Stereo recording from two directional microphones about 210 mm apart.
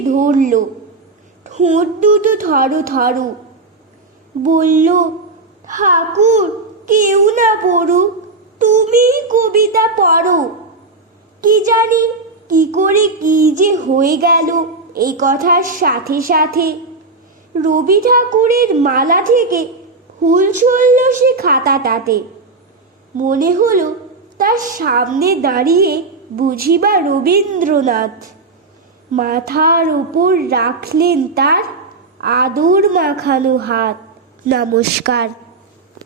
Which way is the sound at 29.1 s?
45° right (ahead or behind).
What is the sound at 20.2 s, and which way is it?
Female singing, 40° right (ahead or behind).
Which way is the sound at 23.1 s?
40° right (ahead or behind).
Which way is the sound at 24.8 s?
45° right (ahead or behind).